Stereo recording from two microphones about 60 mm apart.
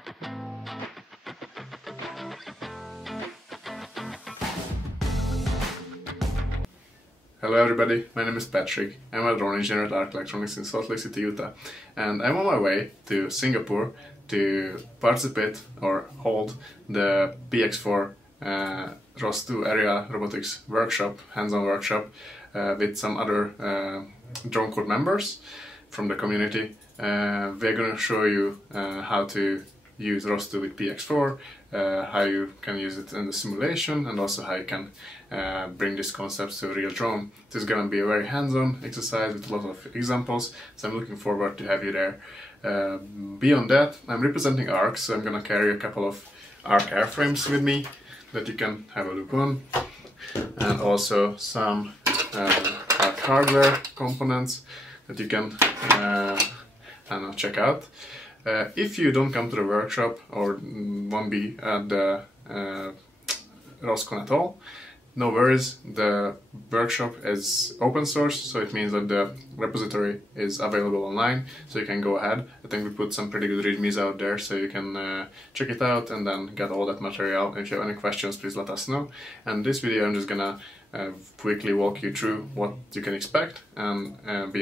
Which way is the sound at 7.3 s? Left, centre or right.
Centre.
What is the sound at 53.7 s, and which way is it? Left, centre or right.
Speech, centre.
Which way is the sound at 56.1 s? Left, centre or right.
Centre.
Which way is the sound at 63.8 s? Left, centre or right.
Centre.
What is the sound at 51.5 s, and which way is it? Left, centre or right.
Speech, centre.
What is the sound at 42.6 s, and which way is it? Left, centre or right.
Speech, centre.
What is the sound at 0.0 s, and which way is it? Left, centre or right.
Music, centre.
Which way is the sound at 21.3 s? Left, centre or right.
Centre.